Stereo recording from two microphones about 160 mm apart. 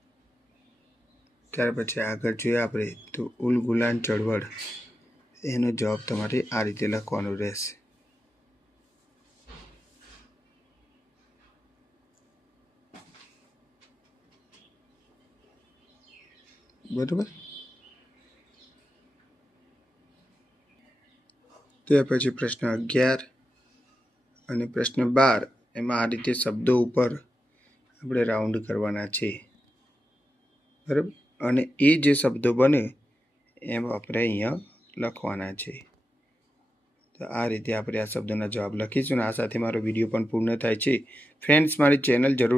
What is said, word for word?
ત્યાર પછી આગળ જોઈએ આપણે તો ઉલ ગુલાન ચળવળ, એનો જવાબ તમારે આ રીતે લખવાનો રહેશે. બરાબર. ત્યાર પછી પ્રશ્ન અગિયાર અને પ્રશ્ન બાર, એમાં આ રીતે શબ્દો ઉપર આપણે રાઉન્ડ કરવાના છે. બરાબર. અને એ જે શબ્દો બને એમ આપણે અહીંયા લખવાના છે. તો આ રીતે આપણે આ શબ્દોના જવાબ લખીશું. આ સાથે મારો વિડીયો પણ પૂર્ણ થાય છે. ફ્રેન્ડ્સ, મારી ચેનલ જરૂર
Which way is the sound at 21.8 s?
5° left (ahead or behind).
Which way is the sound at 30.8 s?
10° left (ahead or behind).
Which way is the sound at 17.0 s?
20° left (ahead or behind).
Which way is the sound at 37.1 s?
10° left (ahead or behind).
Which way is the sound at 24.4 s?
5° left (ahead or behind).